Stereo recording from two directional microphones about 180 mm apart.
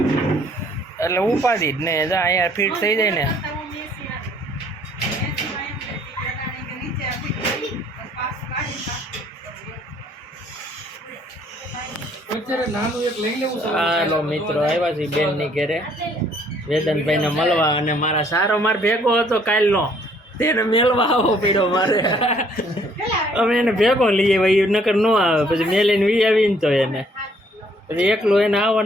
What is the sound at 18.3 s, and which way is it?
Speech, 15° left (ahead or behind).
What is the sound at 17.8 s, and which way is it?
Speech, 40° left (ahead or behind).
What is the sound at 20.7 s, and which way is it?
A man's voice, 30° left (ahead or behind).